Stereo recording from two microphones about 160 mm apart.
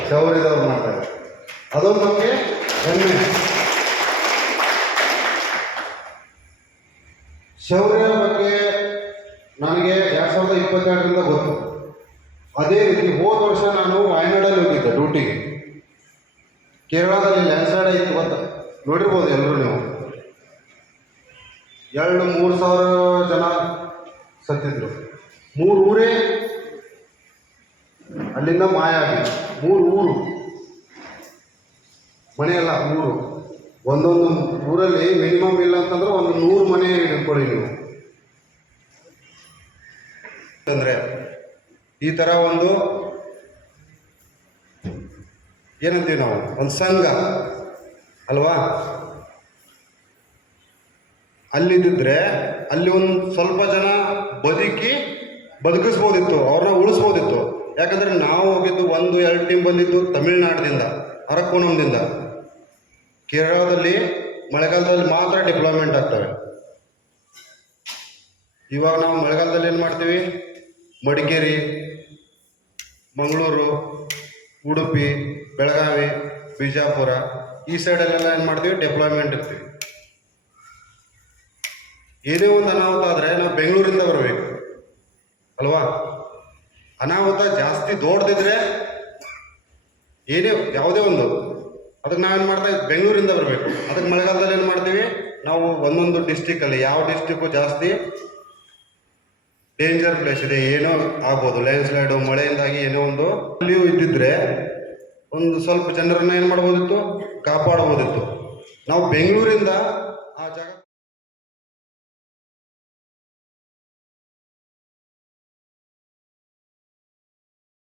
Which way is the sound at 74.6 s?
75° left (ahead or behind).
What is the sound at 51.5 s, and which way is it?
A man's voice, 65° left (ahead or behind).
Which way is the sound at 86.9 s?
70° left (ahead or behind).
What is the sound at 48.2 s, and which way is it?
A man's voice, 70° left (ahead or behind).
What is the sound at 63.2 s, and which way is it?
A man's voice, 70° left (ahead or behind).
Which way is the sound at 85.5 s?
75° left (ahead or behind).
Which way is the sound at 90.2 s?
70° left (ahead or behind).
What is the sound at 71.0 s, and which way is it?
A man's voice, 65° left (ahead or behind).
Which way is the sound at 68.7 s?
65° left (ahead or behind).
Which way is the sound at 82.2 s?
80° left.